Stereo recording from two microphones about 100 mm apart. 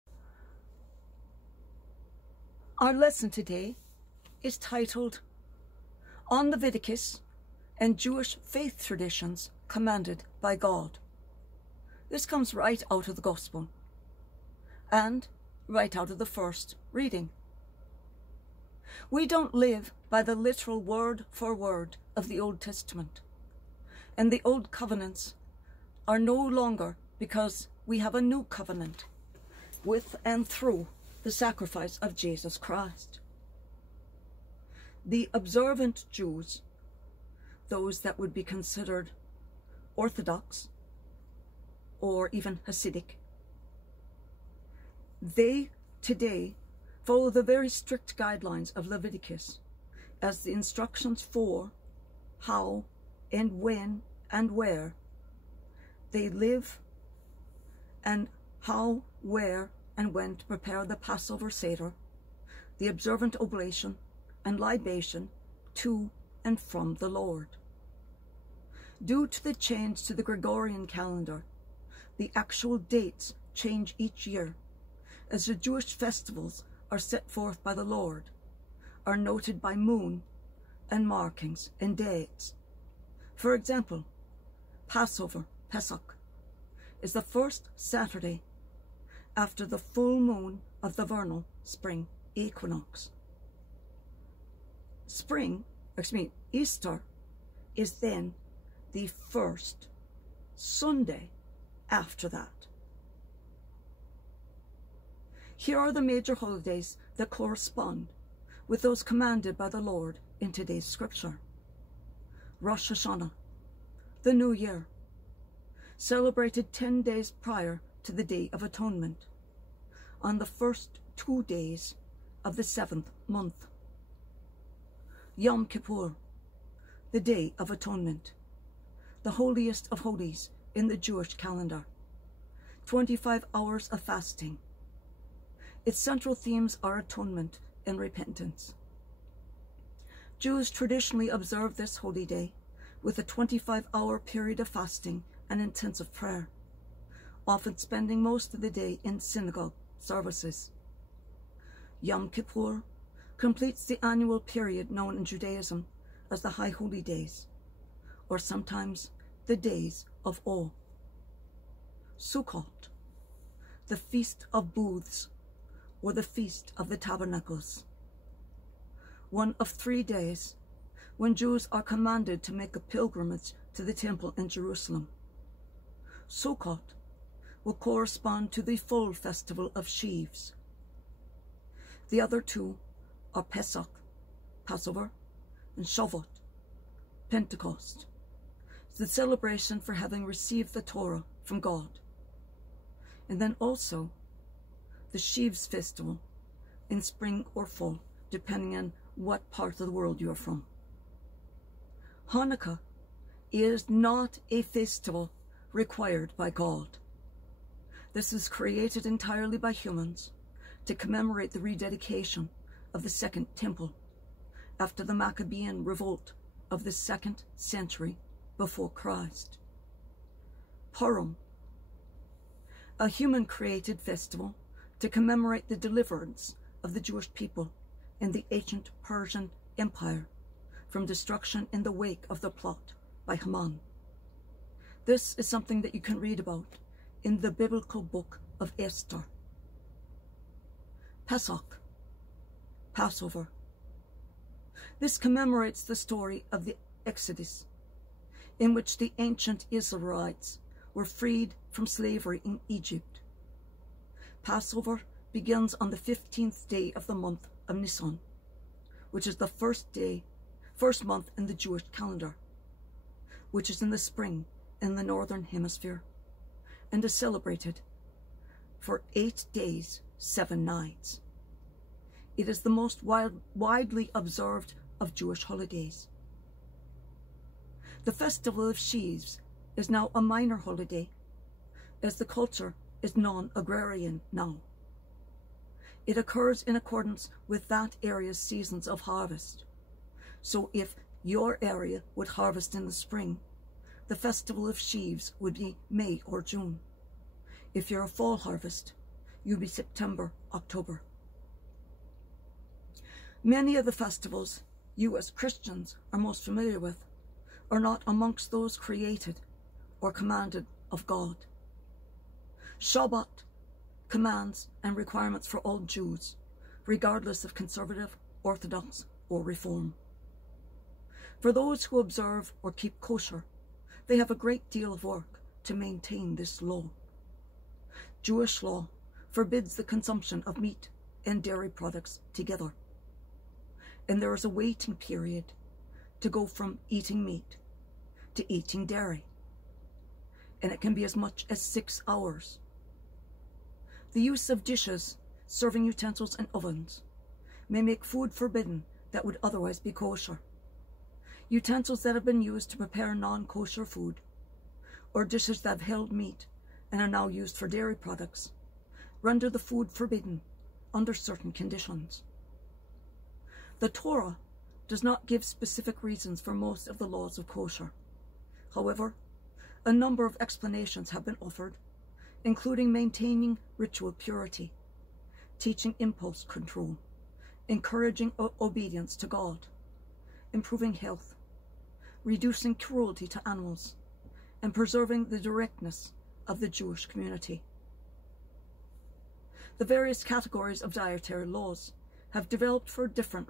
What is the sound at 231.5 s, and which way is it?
Speech, 20° left (ahead or behind).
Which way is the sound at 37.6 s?
20° left (ahead or behind).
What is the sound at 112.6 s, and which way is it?
Speech, 25° left (ahead or behind).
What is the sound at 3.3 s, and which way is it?
Speech, 10° left (ahead or behind).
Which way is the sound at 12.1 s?
10° left (ahead or behind).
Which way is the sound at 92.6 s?
20° left (ahead or behind).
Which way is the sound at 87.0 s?
20° left (ahead or behind).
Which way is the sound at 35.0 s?
20° left (ahead or behind).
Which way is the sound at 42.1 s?
20° left (ahead or behind).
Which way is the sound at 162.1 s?
20° left (ahead or behind).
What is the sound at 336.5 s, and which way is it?
Speech, 25° left (ahead or behind).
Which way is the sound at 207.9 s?
20° left (ahead or behind).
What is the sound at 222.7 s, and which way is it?
Speech, 20° left (ahead or behind).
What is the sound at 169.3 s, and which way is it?
Speech, 20° left (ahead or behind).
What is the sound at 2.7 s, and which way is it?
A woman's voice, 30° left (ahead or behind).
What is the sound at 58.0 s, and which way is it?
Speech, 20° left (ahead or behind).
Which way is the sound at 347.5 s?
20° left (ahead or behind).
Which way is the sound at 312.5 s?
25° left (ahead or behind).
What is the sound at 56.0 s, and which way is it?
Speech, 20° left (ahead or behind).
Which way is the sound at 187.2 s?
20° left (ahead or behind).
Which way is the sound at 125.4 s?
15° left (ahead or behind).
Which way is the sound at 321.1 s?
20° left (ahead or behind).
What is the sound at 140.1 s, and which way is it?
Speech, 20° left (ahead or behind).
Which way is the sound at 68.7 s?
20° left (ahead or behind).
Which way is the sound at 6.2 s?
15° left (ahead or behind).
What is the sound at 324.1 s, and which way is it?
Speech, 20° left (ahead or behind).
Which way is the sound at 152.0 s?
20° left (ahead or behind).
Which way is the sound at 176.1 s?
20° left (ahead or behind).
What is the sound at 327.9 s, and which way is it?
Speech, 20° left (ahead or behind).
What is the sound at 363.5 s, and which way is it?
A woman's voice, 25° left (ahead or behind).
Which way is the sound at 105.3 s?
20° left (ahead or behind).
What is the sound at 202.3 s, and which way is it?
Speech, 20° left (ahead or behind).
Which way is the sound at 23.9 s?
15° left (ahead or behind).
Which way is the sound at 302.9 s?
20° left (ahead or behind).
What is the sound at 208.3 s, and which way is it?
Speech, 20° left (ahead or behind).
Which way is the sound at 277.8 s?
20° left (ahead or behind).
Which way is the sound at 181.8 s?
20° left (ahead or behind).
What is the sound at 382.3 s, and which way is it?
Speech, 25° left (ahead or behind).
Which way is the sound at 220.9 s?
20° left (ahead or behind).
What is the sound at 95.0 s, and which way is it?
A woman's voice, 20° left (ahead or behind).